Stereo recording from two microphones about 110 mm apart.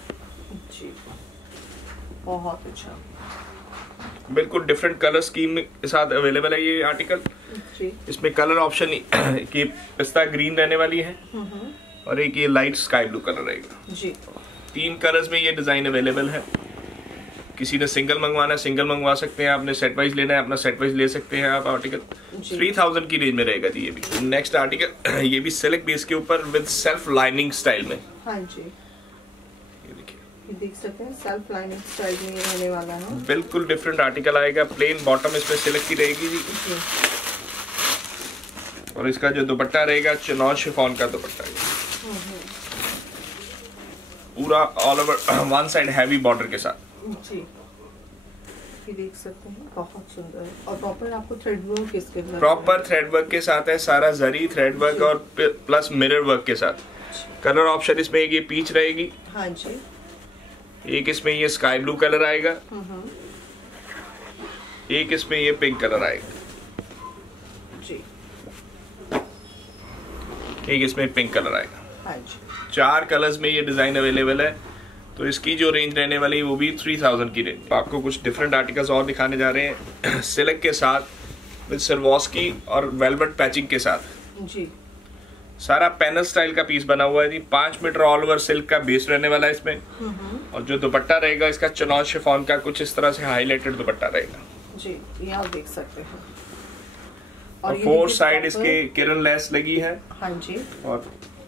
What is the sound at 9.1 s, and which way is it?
Speech, 15° right (ahead or behind).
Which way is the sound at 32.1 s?
5° right (ahead or behind).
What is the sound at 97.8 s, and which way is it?
Speech, 20° right (ahead or behind).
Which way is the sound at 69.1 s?
5° right (ahead or behind).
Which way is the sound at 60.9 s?
Centre (ahead or behind).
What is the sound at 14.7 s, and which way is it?
Speech, 5° right (ahead or behind).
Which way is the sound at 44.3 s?
10° right (ahead or behind).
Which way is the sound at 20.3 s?
10° right (ahead or behind).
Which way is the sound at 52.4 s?
Centre (ahead or behind).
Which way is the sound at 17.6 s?
5° left (ahead or behind).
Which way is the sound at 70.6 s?
5° left (ahead or behind).